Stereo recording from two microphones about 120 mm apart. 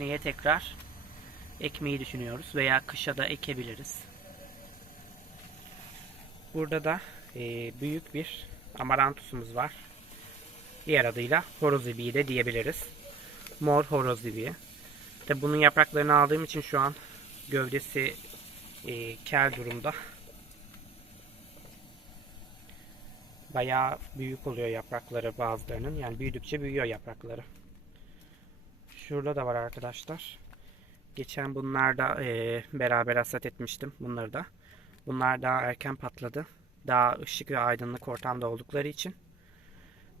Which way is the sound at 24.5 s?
5° right (ahead or behind).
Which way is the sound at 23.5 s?
25° right (ahead or behind).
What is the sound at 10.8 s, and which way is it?
Speech, 15° right (ahead or behind).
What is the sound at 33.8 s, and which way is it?
Speech, 25° right (ahead or behind).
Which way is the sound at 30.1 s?
30° right (ahead or behind).